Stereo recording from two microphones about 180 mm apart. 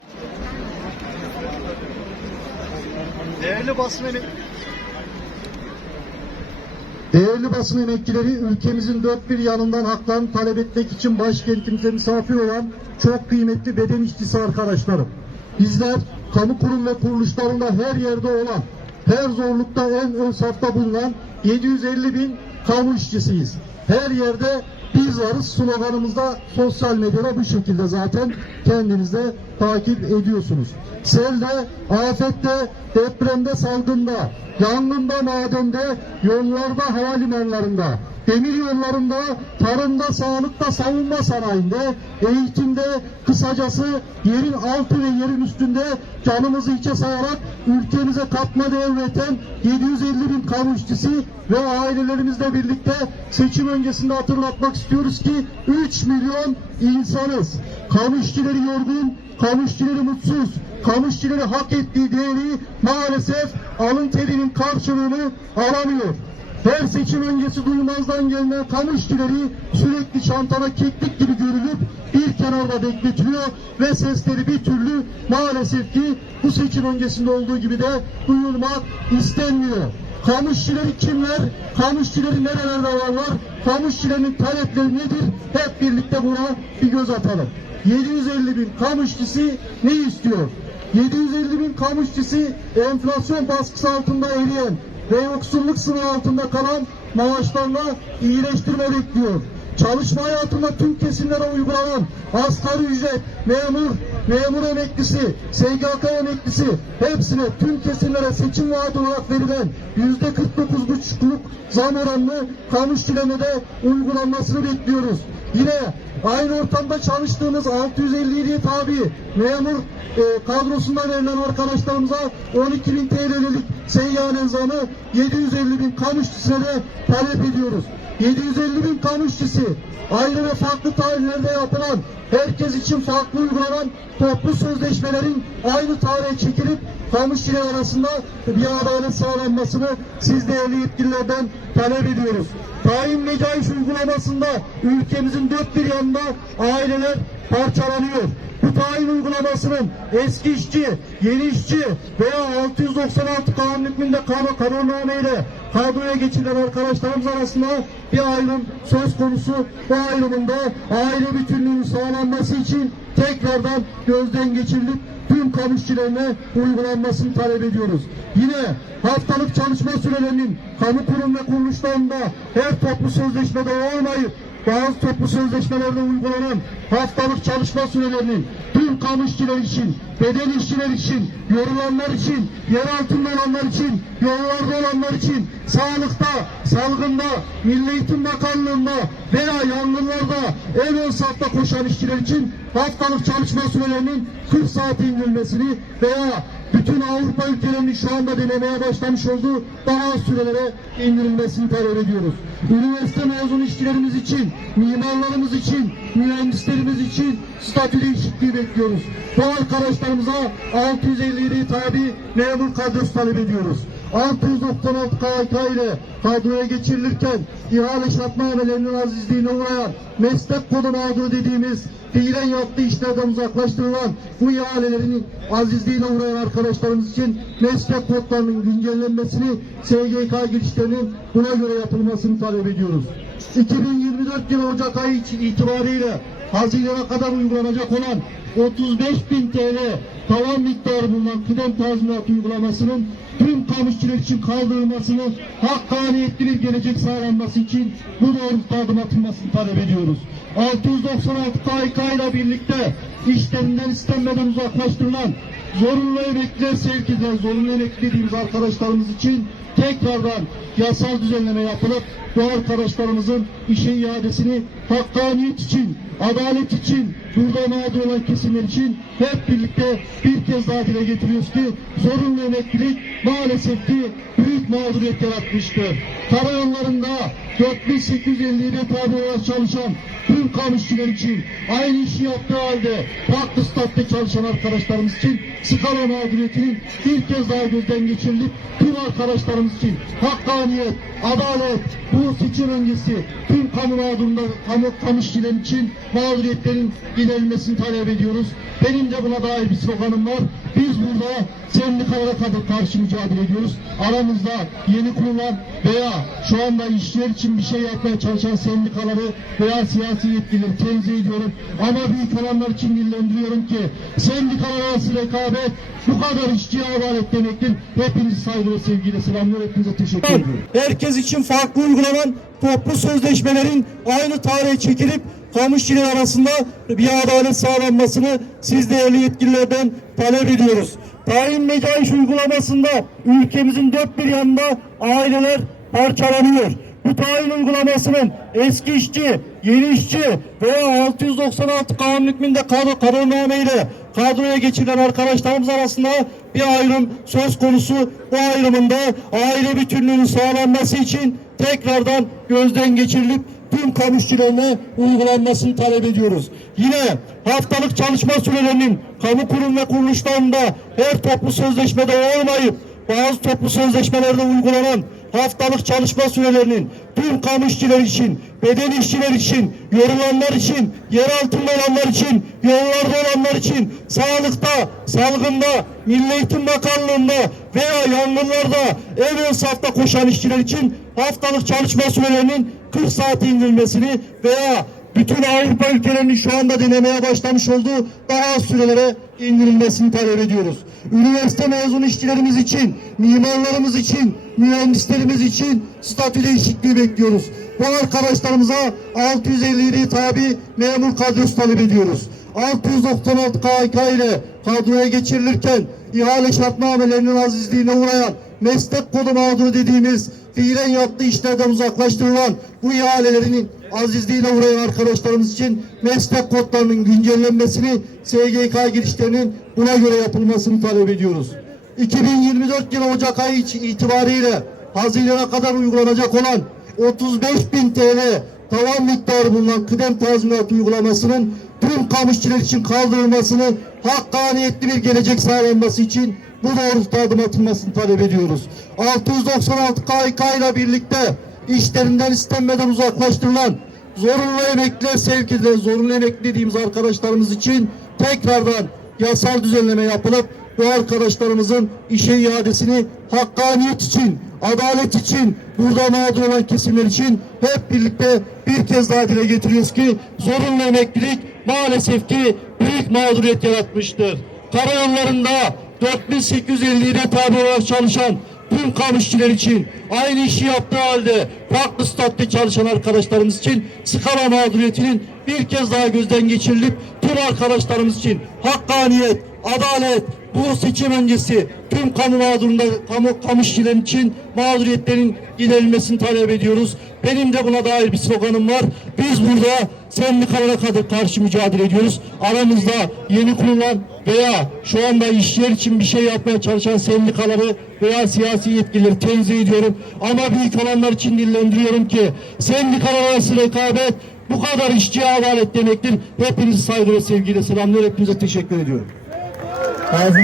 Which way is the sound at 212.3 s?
15° right (ahead or behind).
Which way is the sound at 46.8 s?
10° right (ahead or behind).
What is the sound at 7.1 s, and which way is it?
A man's voice, 5° right (ahead or behind).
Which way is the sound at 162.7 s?
20° right (ahead or behind).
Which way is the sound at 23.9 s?
10° right (ahead or behind).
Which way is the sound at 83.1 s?
10° right (ahead or behind).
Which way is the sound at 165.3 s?
15° right (ahead or behind).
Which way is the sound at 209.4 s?
20° right (ahead or behind).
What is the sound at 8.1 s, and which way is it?
A man's voice, 10° right (ahead or behind).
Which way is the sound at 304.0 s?
5° right (ahead or behind).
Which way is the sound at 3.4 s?
Centre (ahead or behind).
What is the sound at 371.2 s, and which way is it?
A man's voice, centre (ahead or behind).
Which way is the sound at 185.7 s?
15° right (ahead or behind).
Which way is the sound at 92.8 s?
10° right (ahead or behind).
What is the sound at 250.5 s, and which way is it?
A man's voice, 10° right (ahead or behind).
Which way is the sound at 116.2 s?
10° right (ahead or behind).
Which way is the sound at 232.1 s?
10° right (ahead or behind).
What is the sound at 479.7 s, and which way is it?
A man's voice, 5° right (ahead or behind).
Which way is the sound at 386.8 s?
20° left (ahead or behind).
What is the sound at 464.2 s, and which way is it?
A man's voice, centre (ahead or behind).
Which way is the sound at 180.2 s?
10° left (ahead or behind).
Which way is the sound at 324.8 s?
Centre (ahead or behind).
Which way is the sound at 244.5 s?
15° right (ahead or behind).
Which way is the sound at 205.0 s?
30° right (ahead or behind).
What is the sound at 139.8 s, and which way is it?
A man's voice, 15° right (ahead or behind).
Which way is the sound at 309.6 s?
5° right (ahead or behind).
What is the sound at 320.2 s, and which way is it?
A man's voice, 5° left (ahead or behind).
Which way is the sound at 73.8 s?
5° right (ahead or behind).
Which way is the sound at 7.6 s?
25° right (ahead or behind).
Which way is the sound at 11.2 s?
10° right (ahead or behind).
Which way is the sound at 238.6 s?
5° right (ahead or behind).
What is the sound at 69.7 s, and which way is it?
A man's voice, 10° right (ahead or behind).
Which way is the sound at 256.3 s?
5° right (ahead or behind).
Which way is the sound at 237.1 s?
Centre (ahead or behind).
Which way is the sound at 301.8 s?
10° right (ahead or behind).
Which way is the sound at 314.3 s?
5° right (ahead or behind).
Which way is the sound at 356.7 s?
Centre (ahead or behind).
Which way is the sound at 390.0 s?
10° left (ahead or behind).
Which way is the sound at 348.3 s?
Centre (ahead or behind).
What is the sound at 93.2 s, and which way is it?
A man's voice, 15° right (ahead or behind).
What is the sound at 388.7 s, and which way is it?
A man's voice, 5° left (ahead or behind).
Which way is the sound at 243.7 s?
10° right (ahead or behind).